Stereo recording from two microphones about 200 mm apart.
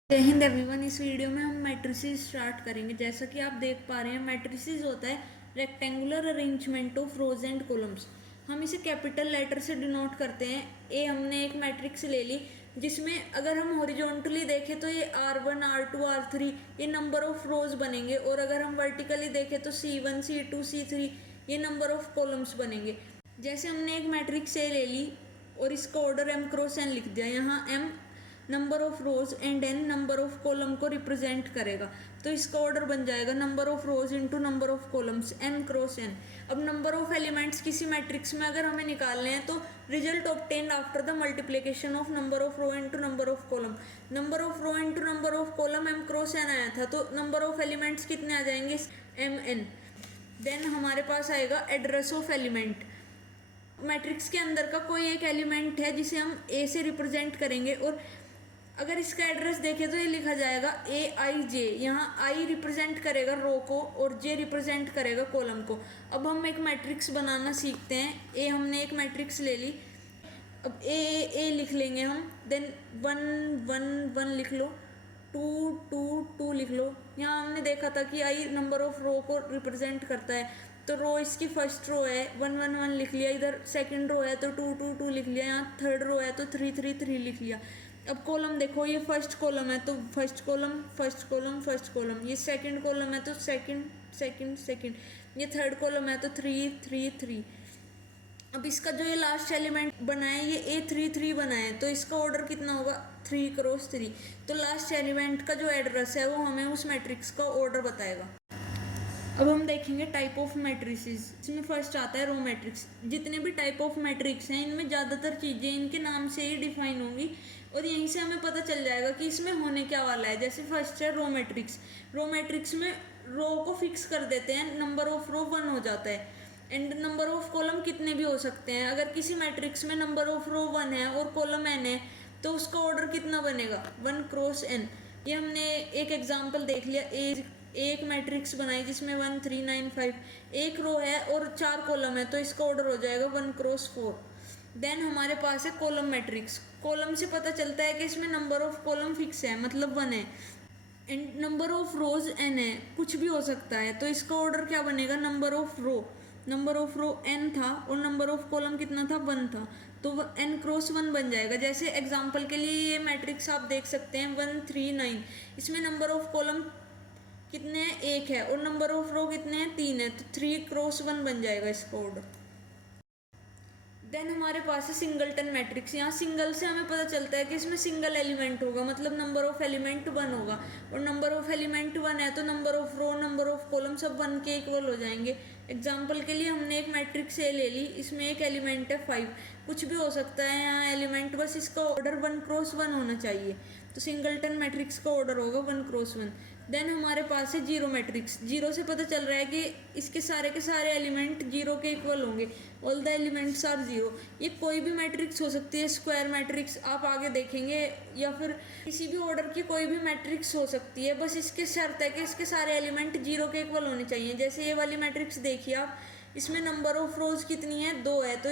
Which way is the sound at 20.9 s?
55° left (ahead or behind).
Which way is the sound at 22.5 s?
50° left (ahead or behind).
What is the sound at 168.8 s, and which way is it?
Speech, 45° right (ahead or behind).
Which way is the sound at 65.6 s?
40° left (ahead or behind).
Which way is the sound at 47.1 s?
40° left (ahead or behind).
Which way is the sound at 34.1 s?
60° left (ahead or behind).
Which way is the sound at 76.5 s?
60° left (ahead or behind).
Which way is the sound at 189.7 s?
50° right (ahead or behind).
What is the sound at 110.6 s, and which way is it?
A woman's voice, 60° right (ahead or behind).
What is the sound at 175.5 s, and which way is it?
Speech, 50° right (ahead or behind).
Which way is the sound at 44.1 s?
50° left (ahead or behind).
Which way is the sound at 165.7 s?
40° right (ahead or behind).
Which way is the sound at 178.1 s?
50° right (ahead or behind).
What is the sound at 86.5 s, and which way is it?
A woman's voice, 65° left (ahead or behind).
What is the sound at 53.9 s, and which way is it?
A woman's voice, 50° left (ahead or behind).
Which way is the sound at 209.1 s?
45° right (ahead or behind).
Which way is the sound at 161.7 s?
55° right (ahead or behind).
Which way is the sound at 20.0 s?
45° left (ahead or behind).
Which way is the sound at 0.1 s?
55° left (ahead or behind).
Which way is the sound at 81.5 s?
60° left (ahead or behind).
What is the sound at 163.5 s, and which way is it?
Speech, 50° right (ahead or behind).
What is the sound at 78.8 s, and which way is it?
A woman's voice, 45° left (ahead or behind).